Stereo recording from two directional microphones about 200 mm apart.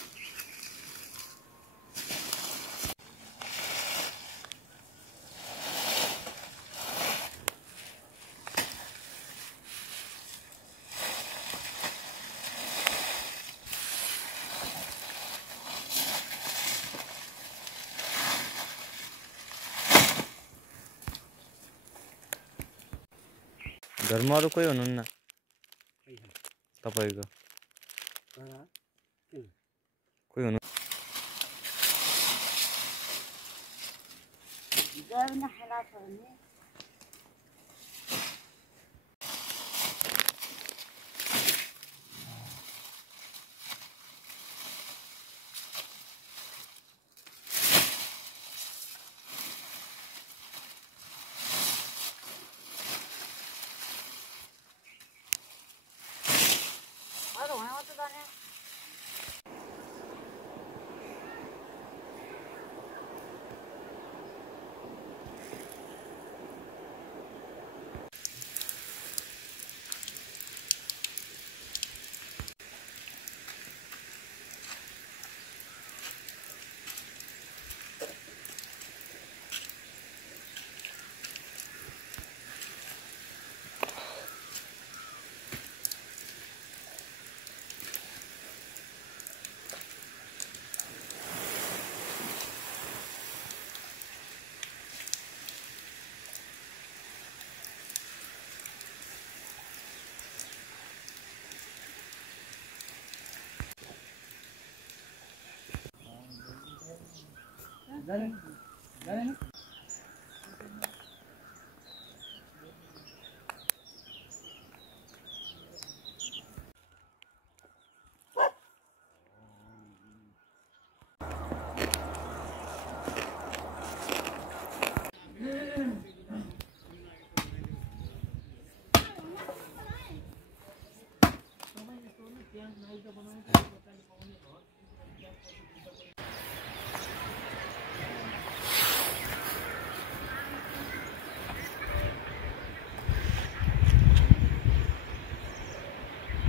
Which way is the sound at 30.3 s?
5° left (ahead or behind).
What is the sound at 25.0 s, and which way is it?
Crumpling, 30° left (ahead or behind).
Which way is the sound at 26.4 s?
5° left (ahead or behind).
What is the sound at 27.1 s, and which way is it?
Crumpling, 35° left (ahead or behind).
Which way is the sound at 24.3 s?
5° right (ahead or behind).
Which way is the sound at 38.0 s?
35° left (ahead or behind).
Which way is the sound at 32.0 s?
35° left (ahead or behind).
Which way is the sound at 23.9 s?
5° left (ahead or behind).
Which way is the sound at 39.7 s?
30° left (ahead or behind).